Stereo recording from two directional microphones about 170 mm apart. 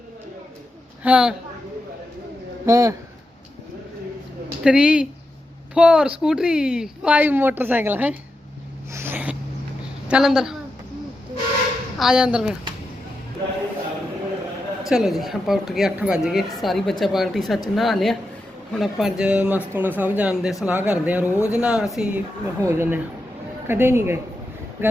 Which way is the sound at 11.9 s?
5° right (ahead or behind).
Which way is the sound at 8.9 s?
15° right (ahead or behind).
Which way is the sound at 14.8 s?
Centre (ahead or behind).